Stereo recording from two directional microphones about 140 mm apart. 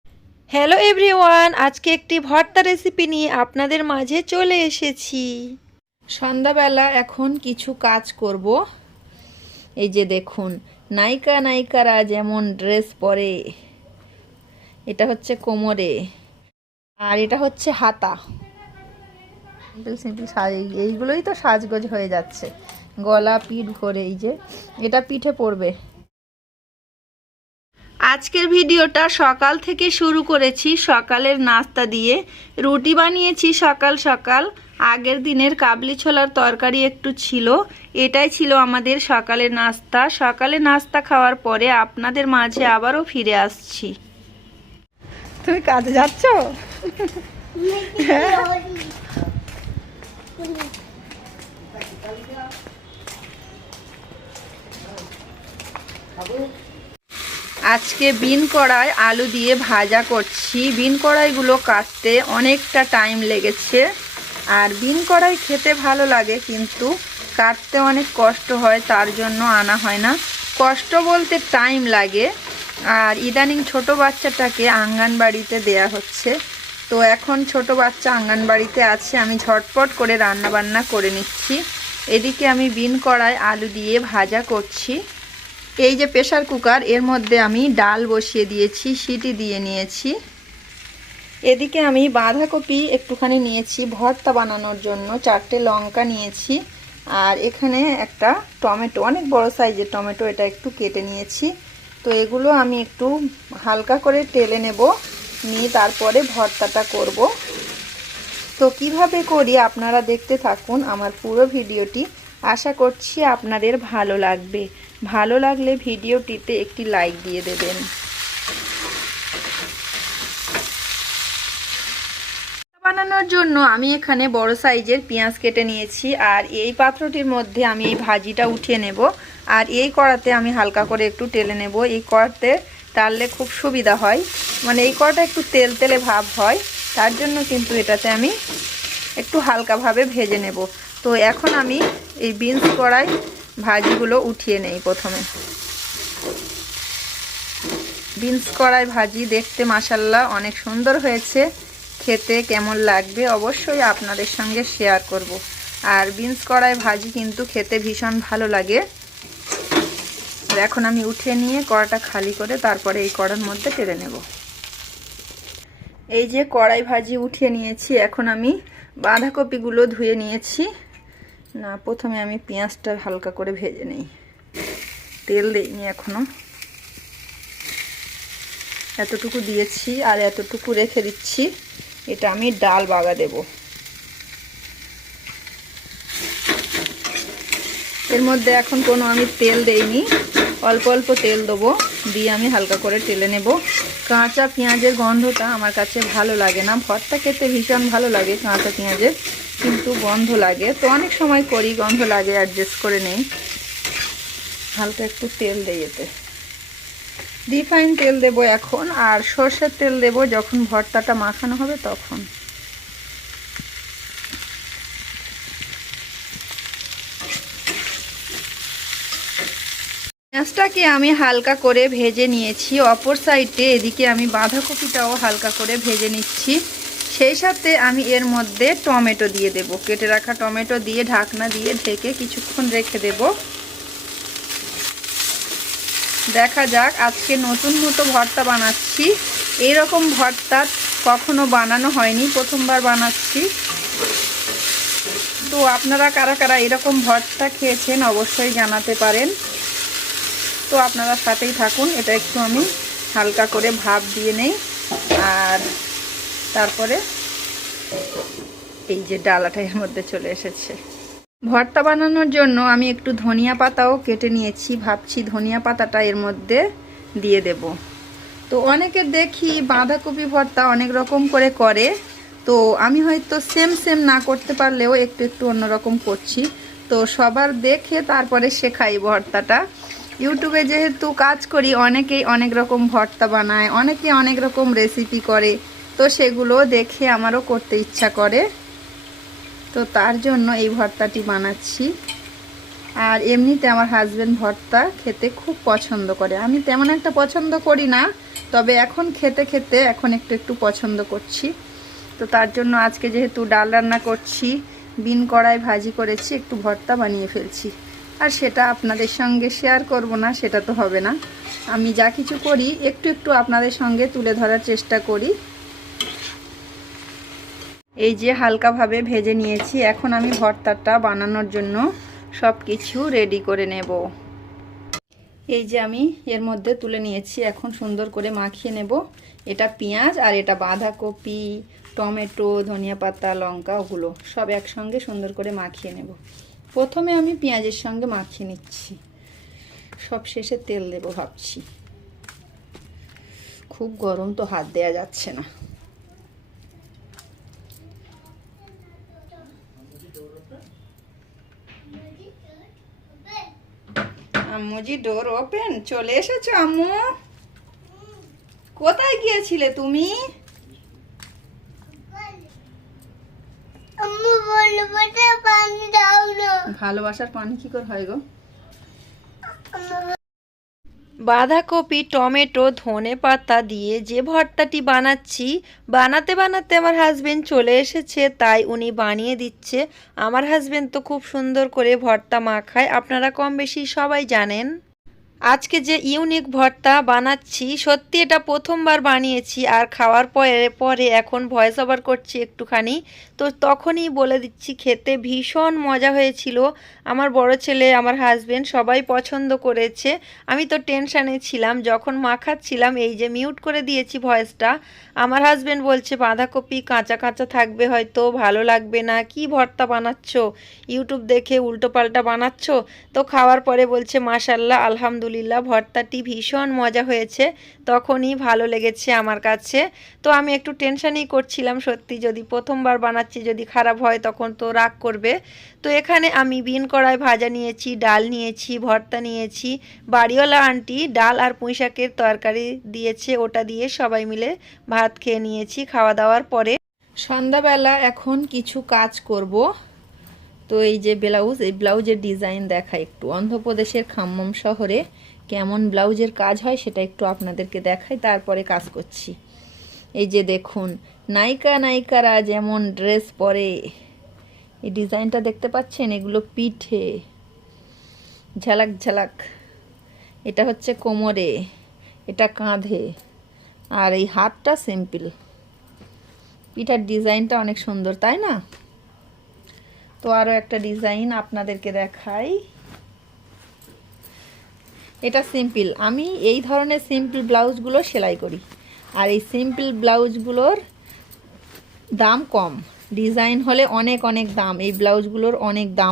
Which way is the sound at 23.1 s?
30° right (ahead or behind).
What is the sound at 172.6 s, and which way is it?
Frying, 25° right (ahead or behind).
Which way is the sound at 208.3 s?
35° right (ahead or behind).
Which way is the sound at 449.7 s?
20° right (ahead or behind).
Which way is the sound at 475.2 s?
45° right (ahead or behind).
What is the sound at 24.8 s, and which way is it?
Speech, 30° right (ahead or behind).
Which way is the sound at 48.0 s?
Centre (ahead or behind).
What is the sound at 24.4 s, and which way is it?
Speech, 20° right (ahead or behind).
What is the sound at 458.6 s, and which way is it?
A woman's voice, 40° right (ahead or behind).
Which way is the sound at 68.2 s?
10° right (ahead or behind).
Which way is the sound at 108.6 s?
20° right (ahead or behind).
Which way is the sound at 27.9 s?
5° right (ahead or behind).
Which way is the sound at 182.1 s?
50° right (ahead or behind).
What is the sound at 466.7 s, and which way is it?
A woman's voice, 40° right (ahead or behind).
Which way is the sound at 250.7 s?
15° right (ahead or behind).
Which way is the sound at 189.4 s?
45° right (ahead or behind).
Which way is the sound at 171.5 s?
25° right (ahead or behind).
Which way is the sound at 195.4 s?
30° right (ahead or behind).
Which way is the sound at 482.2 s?
40° right (ahead or behind).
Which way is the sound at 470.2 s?
40° right (ahead or behind).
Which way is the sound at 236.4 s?
5° right (ahead or behind).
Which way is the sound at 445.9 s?
40° right (ahead or behind).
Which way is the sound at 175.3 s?
15° right (ahead or behind).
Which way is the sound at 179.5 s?
20° right (ahead or behind).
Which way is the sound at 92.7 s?
40° right (ahead or behind).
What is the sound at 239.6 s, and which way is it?
Frying, 5° right (ahead or behind).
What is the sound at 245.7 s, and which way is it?
Speech, 15° right (ahead or behind).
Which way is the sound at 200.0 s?
40° right (ahead or behind).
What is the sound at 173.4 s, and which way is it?
A woman's voice, 15° right (ahead or behind).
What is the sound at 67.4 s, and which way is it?
Speech, 20° right (ahead or behind).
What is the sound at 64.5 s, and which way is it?
Frying, 20° right (ahead or behind).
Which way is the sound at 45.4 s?
10° right (ahead or behind).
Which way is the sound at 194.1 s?
30° right (ahead or behind).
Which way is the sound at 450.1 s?
35° right (ahead or behind).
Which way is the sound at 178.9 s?
15° right (ahead or behind).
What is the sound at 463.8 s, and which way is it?
A woman's voice, 40° right (ahead or behind).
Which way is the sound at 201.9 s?
15° right (ahead or behind).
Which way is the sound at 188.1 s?
30° right (ahead or behind).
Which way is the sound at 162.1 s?
10° right (ahead or behind).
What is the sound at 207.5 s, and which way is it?
Stir, 45° right (ahead or behind).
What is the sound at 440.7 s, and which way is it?
A woman's voice, 45° right (ahead or behind).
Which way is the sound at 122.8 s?
15° right (ahead or behind).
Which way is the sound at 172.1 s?
35° right (ahead or behind).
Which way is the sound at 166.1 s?
15° right (ahead or behind).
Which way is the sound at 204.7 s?
30° right (ahead or behind).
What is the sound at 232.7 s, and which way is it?
Frying, 5° right (ahead or behind).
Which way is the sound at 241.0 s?
5° right (ahead or behind).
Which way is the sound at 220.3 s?
5° left (ahead or behind).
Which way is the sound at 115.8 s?
10° right (ahead or behind).